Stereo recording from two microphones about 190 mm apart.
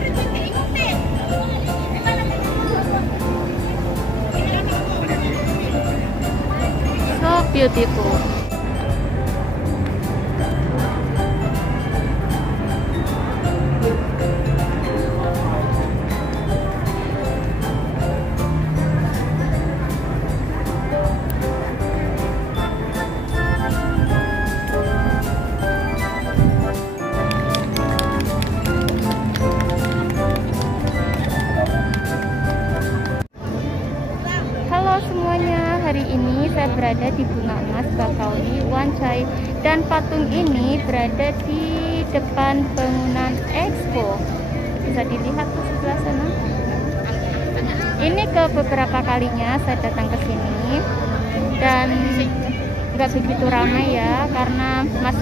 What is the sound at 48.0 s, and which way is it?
Speech, 5° right (ahead or behind).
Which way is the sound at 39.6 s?
5° right (ahead or behind).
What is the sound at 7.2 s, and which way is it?
Music, centre (ahead or behind).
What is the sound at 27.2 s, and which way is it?
Music, 35° right (ahead or behind).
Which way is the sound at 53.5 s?
5° right (ahead or behind).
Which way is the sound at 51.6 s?
5° right (ahead or behind).